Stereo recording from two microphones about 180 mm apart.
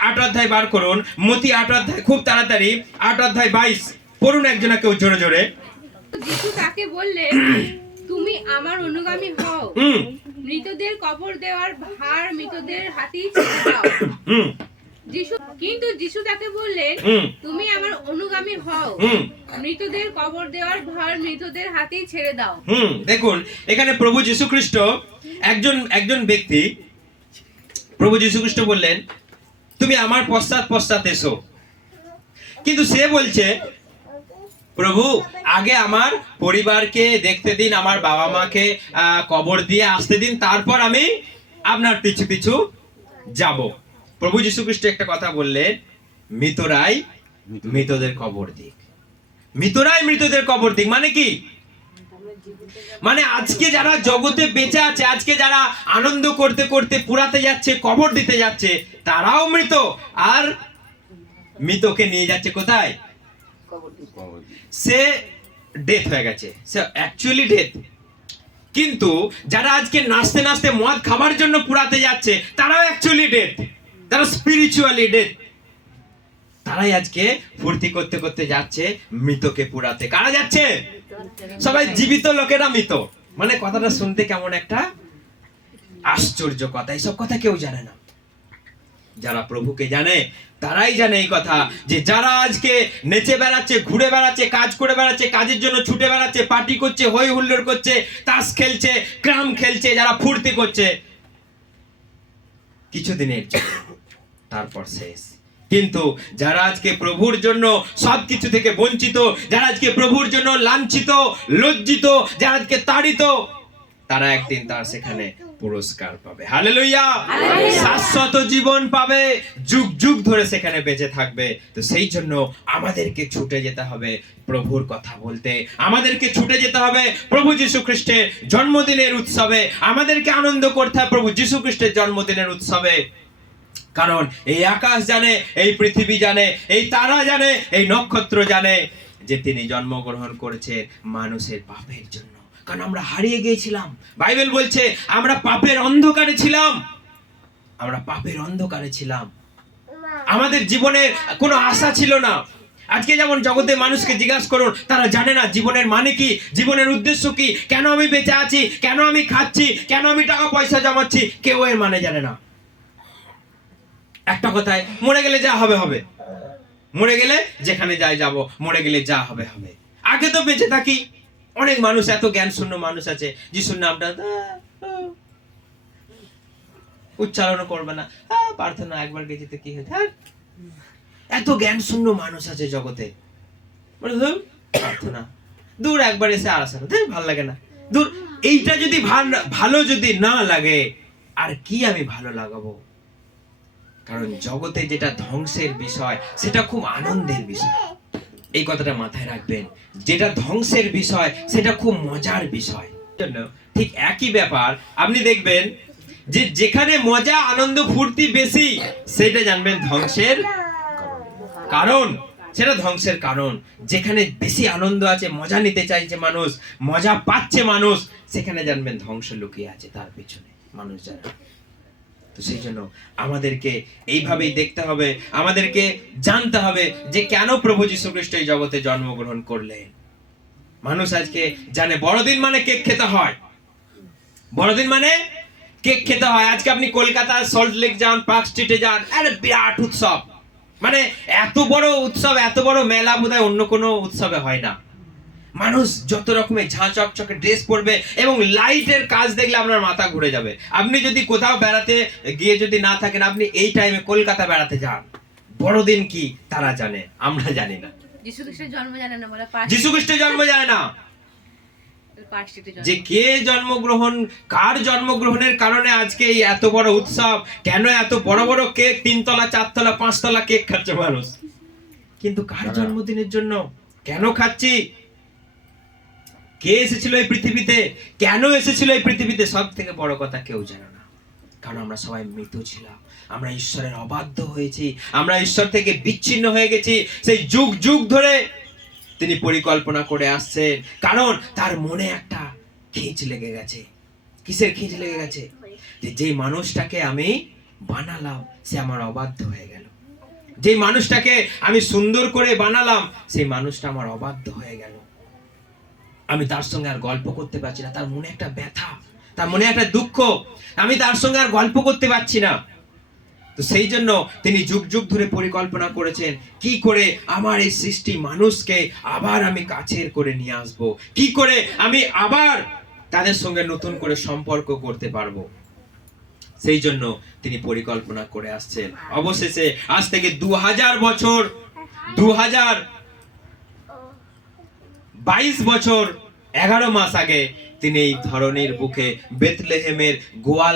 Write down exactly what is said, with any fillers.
আট অধ্যায় বার করুন, মতি আট অধ্যায়, খুব তাড়াতাড়ি, আট অধ্যায় বাইশ পড়ুন একজনা কেউ জোরে জোরে। যিশু তাকে বললেন, তুমি আমার অনুগামী হও, মৃতদের কবর দেওয়ার ভার মৃতদের হাতেই ছেড়ে দাও। যিশু কিন্তু যিশু তাকে বললেন, তুমি আমার অনুগামী হও, মৃতদের কবর দেওয়ার ভার মৃতদের হাতেই ছেড়ে দাও। হুম দেখুন এখানে প্রভু যীশু খ্রিস্ট একজন একজন ব্যক্তি, প্রভু যীশু খ্রিস্ট বললেন তুমি আমার পশ্চাৎ পশ্চাৎ এসো, কিন্তু সে বলছে প্রভু আগে আমার পরিবারকে দেখতে দিন, আমার বাবা মাকে কবর দিয়ে আসতে দিন, তারপর আমি আপনার পিছু পিছু যাব। প্রভু যীশু খ্রিস্ট একটা কথা বললেন, মৃতরাই মৃতদের কবর দিক, মৃতরাই মৃতদের কবর দিক। মানে কি? মানে আজকে যারা জগতে বেঁচে আছে, আজকে যারা আনন্দ করতে করতে পুরাতে যাচ্ছে, কবর দিতে যাচ্ছে, তারাও মৃত, আর মৃতকে নিয়ে যাচ্ছে কোথায়? সে ডেথ হয়ে গেছে, সে অ্যাকচুয়ালি ডেথ। কিন্তু যারা আজকে নাচতে নাচতে মদ খাবার জন্য পুরাতে যাচ্ছে, তারাও অ্যাকচুয়ালি ডেথ, তারা স্পিরিচুয়ালি ডেথ। তারাই আজকে ফুর্তি করতে করতে যাচ্ছে মৃতকে পুরাতে। কারা যাচ্ছে? সবাই জীবিত লোকেরা মৃত। মানে কথাটা শুনতে কেমন একটা আশ্চর্য কথা, এইসব কথা কেউ জানে না। যারা প্রভুকে জানে তারাই জানে এই কথা, যে যারা আজকে নেচে বেড়াচ্ছে, ঘুরে বেড়াচ্ছে, কাজ করে বেড়াচ্ছে, কাজের জন্য ছুটে বেড়াচ্ছে, পার্টি করছে, হই হুল্লোড় করছে, তাস খেলছে, ক্রাম খেলছে, যারা ফুর্তি করছে কিছুদিনের জন্য, তারপর শেষ। কিন্তু যারা আজকে প্রভুর জন্য সবকিছু থেকে বঞ্চিত, যারা আজকে প্রভুর জন্য লাঞ্ছিত, লজ্জিত, যারা আজকে তাড়িত, তারা একদিন তার সেখানে পুরস্কার পাবে। হালেলুয়া! শাশ্বত জীবন পাবে, যুগ যুগ ধরে সেখানে বেঁচে থাকবে। তো সেই জন্য আমাদেরকে ছুটে যেতে হবে প্রভুর কথা বলতে, আমাদেরকে ছুটে যেতে হবে প্রভু যীশু খ্রিস্টের জন্মদিনের উৎসবে, আমাদেরকে আনন্দ করতে হবে প্রভু যীশু খ্রিস্টের জন্মদিনের উৎসবে। কারণ এই আকাশ জানে, এই পৃথিবী জানে, এই তারা জানে, এই নক্ষত্র জানে যে তিনি জন্মগ্রহণ করেছেন মানুষের পাপের জন্য। কারণ আমরা হারিয়ে গিয়েছিলাম, বাইবেল বলছে আমরা পাপের অন্ধকারে ছিলাম, আমরা পাপের অন্ধকারে ছিলাম, আমাদের জীবনে কোনো আশা ছিল না। আজকে যেমন জগতে মানুষকে জিজ্ঞাসা করুন, তারা জানে না জীবনের মানে কি, জীবনের উদ্দেশ্য কি, কেন আমি বেঁচে আছি, কেন আমি খাচ্ছি, কেন আমি টাকা পয়সা জমাচ্ছি, কেউ এর মানে জানে না। একটা কথায়, মরে গেলে যা হবে হবে, মরে গেলে যেখানে যাই যাব, মরে গেলে যা হবে হবে, আগে তো বেঁচে থাকি। অনেক মানুষ, এত জ্ঞান শূন্য মানুষ আছে, যিশুর নামটা উচ্চারণও করবে না, হ্যাঁ প্রার্থনা একবার গেছিতে কি হয়েছে। এত জ্ঞান শূন্য মানুষ আছে জগতে, প্রার্থনা দূর একবার এসে আর আসে না, ভালো লাগে না, দূর এইটা যদি ভালো যদি না লাগে আর কি আমি ভালো লাগাবো। কারণ জগতে যেটা ধ্বংসের বিষয় সেটা খুব আনন্দের বিষয়, এই কথাটা মাথায় রাখবেন। যেটা ধ্বংসের বিষয় সেটা খুব মজার বিষয়। ঠিক একই ব্যাপার আপনি দেখবেন যে যেখানে মজা আনন্দ ফুর্তি বেশি সেটা জানবেন ধ্বংসের কারণ, সেটা ধ্বংসের কারণ। যেখানে বেশি আনন্দ আছে, মজা নিতে চাইছে মানুষ, মজা পাচ্ছে মানুষ, সেখানে জানবেন ধ্বংস লুকিয়ে আছে তার পেছনে মানুষ যারা। তো সেই জন্য আমাদেরকে এইভাবেই দেখতে হবে, আমাদেরকে জানতে হবে যে কেন প্রভু যীশু খ্রিস্ট এই জগতে জন্মগ্রহণ করলেন। মানুষ আজকে জানে বড়দিন মানে কেক খেতে হয়, বড়দিন মানে কেক খেতে হয়। আজকে আপনি কলকাতা সল্ট লেক যান, পার্ক স্ট্রিটে যান, আরে বিরাট উৎসব, মানে এত বড় উৎসব, এত বড় মেলা বোধহয় অন্য কোনো উৎসবে হয় না। মানুষ যত রকমের ঝাঁ চকচকে ড্রেস পরবে এবং লাইটের কাজ দেখলে আপনার মাথা ঘুরে যাবে। আপনি যদি কোথাও বেড়াতে গিয়ে যদি না থাকেন, আপনি এই টাইমে কলকাতা বেড়াতে যান, বড়দিন কি তারা জানে, আমরা জানি না। যীশু খ্রিস্টের জন্ম জানে না বলে যীশু খ্রিস্টের জন্ম জানে না, যে কে জন্মগ্রহণ, কার জন্মগ্রহণের কারণে আজকে এই এত বড় উৎসব, কেন এত বড় বড় কেক, তিনতলা চারতলা পাঁচতলা কেক খাচ্ছে মানুষ, কিন্তু কার জন্মদিনের জন্য কেন খাচ্ছি, কে এসেছিল এই পৃথিবীতে, কেন এসেছিল এই পৃথিবীতে, সব থেকে বড় কথা কেউ জানে না। কারণ আমরা সবাই মৃত ছিলাম, আমরা ঈশ্বরের অবাধ্য হয়েছি, আমরা ঈশ্বর থেকে বিচ্ছিন্ন হয়ে গেছি। সেই যুগ যুগ ধরে তিনি পরিকল্পনা করে আসছেন, কারণ তার মনে একটা খিঁচ লেগে গেছে। কিসের খিঁচ লেগে গেছে? যে যেই মানুষটাকে আমি বানালাম সে আমার অবাধ্য হয়ে গেল, যে মানুষটাকে আমি সুন্দর করে বানালাম সেই মানুষটা আমার অবাধ্য হয়ে গেল, আমি তার সঙ্গে আর গল্প করতে পারছি না। তার মনে একটা ব্যথা, তার মনে একটা দুঃখ, আমি তার সঙ্গে আর গল্প করতে পারছি না। তো সেই জন্য তিনি যুগ যুগ ধরে পরিকল্পনা করেছেন কি করে আমার এই সৃষ্টি মানুষকে আবার আমি কাছের করে নিয়ে আসব, কি করে আমি আবার তাদের সঙ্গে নতুন করে সম্পর্ক করতে পারবো। সেই জন্য তিনি পরিকল্পনা করে আসছেন। অবশেষে আজ থেকে দু হাজার বছর, দু হাজার বাইশ বছর এগারো মাস আগে তিনি এই ধরনের বুকে বেথলেহেমের গোয়াল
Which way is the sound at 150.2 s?
35° right (ahead or behind).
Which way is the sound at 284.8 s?
10° left (ahead or behind).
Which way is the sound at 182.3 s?
35° right (ahead or behind).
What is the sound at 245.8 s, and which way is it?
Speech, 35° right (ahead or behind).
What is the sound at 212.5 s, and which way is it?
Speech, 35° right (ahead or behind).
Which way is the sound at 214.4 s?
35° right (ahead or behind).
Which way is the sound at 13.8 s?
Centre (ahead or behind).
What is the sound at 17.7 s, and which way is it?
A woman's voice, 55° right (ahead or behind).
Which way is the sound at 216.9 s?
35° right (ahead or behind).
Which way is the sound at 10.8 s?
50° right (ahead or behind).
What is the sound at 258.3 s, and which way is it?
A woman's voice, 60° right (ahead or behind).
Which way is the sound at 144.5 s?
35° right (ahead or behind).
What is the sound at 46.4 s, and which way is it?
Speech, 35° right (ahead or behind).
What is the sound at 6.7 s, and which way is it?
A woman's voice, 55° right (ahead or behind).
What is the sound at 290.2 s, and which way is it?
Speech, 35° right (ahead or behind).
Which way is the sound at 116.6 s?
35° right (ahead or behind).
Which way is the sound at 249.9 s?
35° right (ahead or behind).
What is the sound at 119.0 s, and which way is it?
Speech, 35° right (ahead or behind).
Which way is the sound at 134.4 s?
35° right (ahead or behind).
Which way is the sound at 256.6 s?
5° left (ahead or behind).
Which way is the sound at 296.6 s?
35° right (ahead or behind).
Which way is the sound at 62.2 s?
35° right (ahead or behind).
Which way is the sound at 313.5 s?
35° right (ahead or behind).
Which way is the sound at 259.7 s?
35° right (ahead or behind).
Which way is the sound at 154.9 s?
35° right (ahead or behind).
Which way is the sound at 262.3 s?
60° right (ahead or behind).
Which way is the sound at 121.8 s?
35° right (ahead or behind).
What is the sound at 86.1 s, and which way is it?
Speech, 35° right (ahead or behind).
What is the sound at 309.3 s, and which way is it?
Speech, 35° right (ahead or behind).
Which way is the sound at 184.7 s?
45° left (ahead or behind).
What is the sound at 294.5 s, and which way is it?
A woman's voice, 5° left (ahead or behind).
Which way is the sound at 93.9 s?
35° right (ahead or behind).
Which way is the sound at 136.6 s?
35° right (ahead or behind).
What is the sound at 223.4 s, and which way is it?
Speech, 35° right (ahead or behind).